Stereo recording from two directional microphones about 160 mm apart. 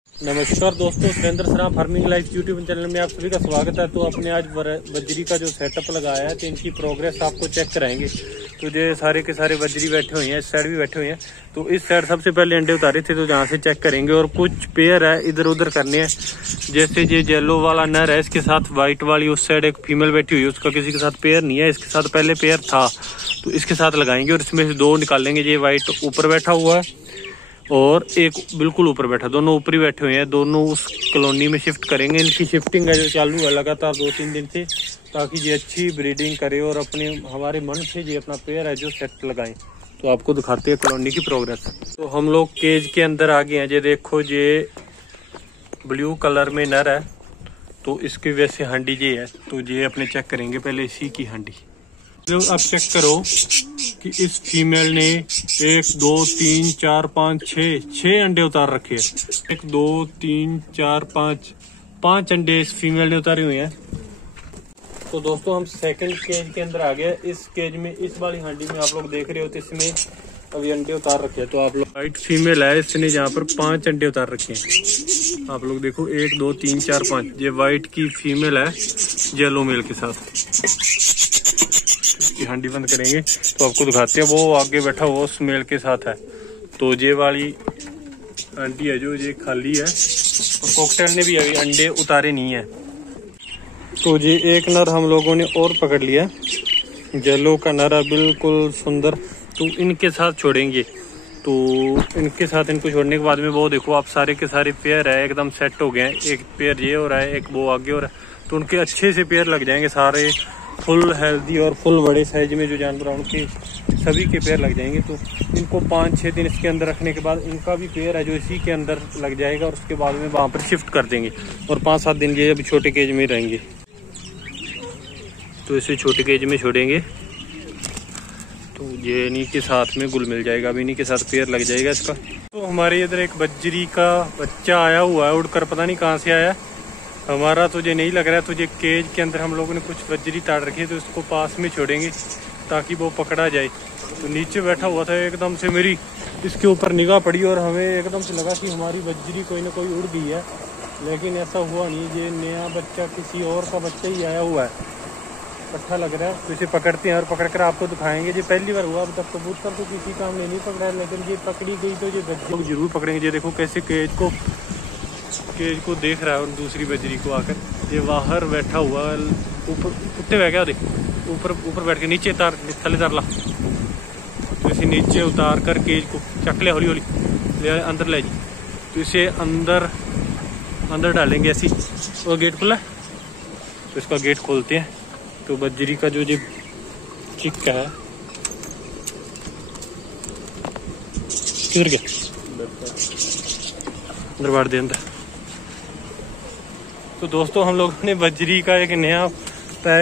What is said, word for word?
नमस्कार दोस्तों, Surendra Saraf farming life YouTube channel में आप सभी का स्वागत है। तो आपने आज बजरी का जो सेटअप लगाया है तो इनकी प्रोग्रेस आपको चेक कराएंगे। तो जो सारे के सारे बजरी बैठे हुए हैं, इस साइड भी बैठे हुए हैं। तो इस साइड सबसे पहले अंडे उतारे थे, तो जहाँ से चेक करेंगे। और कुछ पेयर है इधर उधर करने हैं, जैसे ये येलो वाला नर है, इसके साथ व्हाइट वाली उस साइड एक फीमेल बैठी हुई है, उसका किसी के साथ पेयर नहीं है, इसके साथ पहले पेयर था, तो इसके साथ लगाएंगे। और इसमें से दो निकालेंगे। ये व्हाइट ऊपर बैठा हुआ है और एक बिल्कुल ऊपर बैठा, दोनों ऊपर ही बैठे हुए हैं। दोनों उस कॉलोनी में शिफ्ट करेंगे। इनकी शिफ्टिंग है जो चालू है लगातार दो तीन दिन से, ताकि ये अच्छी ब्रीडिंग करे और अपने हमारे मन से ये अपना पेयर है जो सेट लगाएं। तो आपको दिखाते हैं कॉलोनी की प्रोग्रेस। तो हम लोग केज के अंदर आ गए हैं। ये देखो, ये ब्लू कलर में नर है, तो इसकी वजह से हांडी ये है। तो ये अपने चेक करेंगे पहले इसी की हांडी। जो आप चेक करो कि इस फीमेल ने एक दो तीन चार पाँच छः छः अंडे उतार रखे हैं। एक दो तीन चार पाँच पाँच अंडे इस फीमेल ने उतारे हुए हैं। तो दोस्तों हम सेकंड केज के अंदर आ गए। इस केज में, इस वाली हांडी में आप लोग देख रहे हो, तो इसमें अभी अंडे उतार रखे हैं। तो आप लोग वाइट फीमेल है, इसने यहाँ पर पांच अंडे उतार रखे हैं। आप लोग देखो, एक दो तीन चार पाँच। ये वाइट की फीमेल है येलो मेल के साथ। इसकी हांडी बंद करेंगे तो आपको दिखाते हैं। वो आगे बैठा हुआ उस मेल के साथ है। तो ये वाली हांडी है जो ये खाली है, और कॉकटेल ने भी अभी अंडे उतारे नहीं है। तो ये एक नर हम लोगों ने और पकड़ लिया, येलो का नर है, बिल्कुल सुंदर। तो इनके साथ छोड़ेंगे। तो इनके साथ इनको छोड़ने के बाद में वो देखो, आप सारे के सारे पेयर है एकदम सेट हो गए हैं। एक पेयर ये हो रहा है, एक वो आगे हो रहा है। तो उनके अच्छे से पेयर लग जाएंगे, सारे फुल हेल्दी और फुल बड़े साइज में जो जानवर है उनके सभी के पेयर लग जाएंगे। तो इनको पाँच छः दिन इसके अंदर रखने के बाद इनका भी पेयर है जो इसी के अंदर लग जाएगा, और उसके बाद में वहाँ पर शिफ्ट कर देंगे। और पाँच सात दिन ये अभी छोटे केज में रहेंगे। तो इसे छोटे केज में छोड़ेंगे तो ये इन्हीं के साथ में गुल मिल जाएगा, अभी इन्हीं के साथ पेयर लग जाएगा इसका। तो हमारे इधर एक बजरी का बच्चा आया हुआ है, उड़कर पता नहीं कहाँ से आया। हमारा तो ये नहीं लग रहा है। तो ये केज के अंदर हम लोगों ने कुछ बजरी ताड़ रखी है, तो इसको पास में छोड़ेंगे ताकि वो पकड़ा जाए। तो नीचे बैठा हुआ था, एकदम से मेरी इसके ऊपर निगाह पड़ी और हमें एकदम से लगा कि हमारी बजरी कोई ना कोई उड़ गई है, लेकिन ऐसा हुआ नहीं। ये नया बच्चा किसी और का बच्चा ही आया हुआ है, अच्छा लग रहा है। तो इसे पकड़ते हैं और पकड़ कर आपको दिखाएंगे। ये पहली बार हुआ, अब तक कबूतर तो किसी काम में नहीं पकड़ा है, लेकिन ये पकड़ी गई तो ये बजरी लोग जरूर पकड़ेंगे। ये देखो कैसे केज को केज को देख रहा है, और दूसरी बजरी को आकर ये बाहर बैठा हुआ ऊपर कुत्ते बह गया, देख ऊपर ऊपर बैठ के नीचे तार थले तार ला। तो इसे नीचे उतार कर केज को चक ले, हौली हौली ले अंदर ले जी। तो इसे अंदर अंदर डालेंगे ऐसी। और गेट खुला है तो इसका गेट खोलते हैं। तो बजरी का जो ये चिक्का है किधर गया, अंदर बाढ़ दे अंदर। तो दोस्तों हम लोगों ने बजरी का एक नया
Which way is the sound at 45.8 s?
10° right (ahead or behind).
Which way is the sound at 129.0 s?
Centre (ahead or behind).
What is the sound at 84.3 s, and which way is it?
Speech, 10° right (ahead or behind).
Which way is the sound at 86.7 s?
30° right (ahead or behind).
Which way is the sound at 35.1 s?
20° right (ahead or behind).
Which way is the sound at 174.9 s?
5° right (ahead or behind).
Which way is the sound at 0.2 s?
30° right (ahead or behind).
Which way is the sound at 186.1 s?
40° right (ahead or behind).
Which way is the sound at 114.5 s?
10° right (ahead or behind).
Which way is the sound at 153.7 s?
25° right (ahead or behind).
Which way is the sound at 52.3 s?
40° left (ahead or behind).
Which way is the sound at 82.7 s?
20° left (ahead or behind).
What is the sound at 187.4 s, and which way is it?
Speech, 40° right (ahead or behind).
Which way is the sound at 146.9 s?
35° right (ahead or behind).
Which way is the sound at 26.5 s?
30° right (ahead or behind).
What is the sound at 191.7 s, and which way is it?
Speech, 45° right (ahead or behind).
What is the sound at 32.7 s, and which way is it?
Speech, 25° right (ahead or behind).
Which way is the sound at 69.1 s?
15° right (ahead or behind).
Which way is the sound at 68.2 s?
30° right (ahead or behind).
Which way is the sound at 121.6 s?
30° right (ahead or behind).